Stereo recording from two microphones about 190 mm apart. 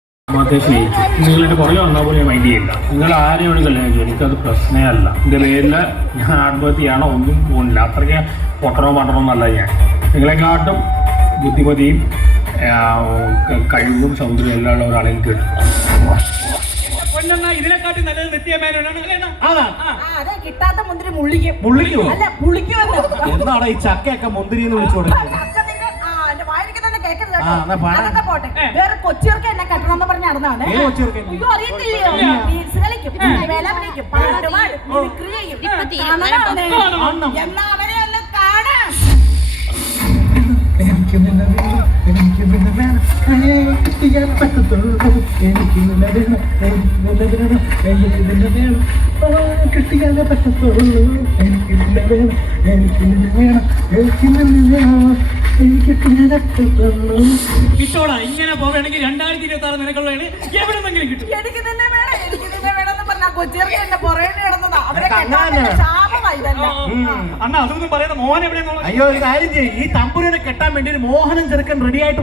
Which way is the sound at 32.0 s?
30° left (ahead or behind).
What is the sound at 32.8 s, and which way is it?
Music, 30° left (ahead or behind).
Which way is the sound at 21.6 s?
30° left (ahead or behind).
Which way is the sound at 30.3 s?
30° left (ahead or behind).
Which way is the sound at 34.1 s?
35° left (ahead or behind).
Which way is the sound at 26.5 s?
30° left (ahead or behind).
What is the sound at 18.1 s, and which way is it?
A man's voice, 35° left (ahead or behind).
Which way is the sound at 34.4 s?
15° left (ahead or behind).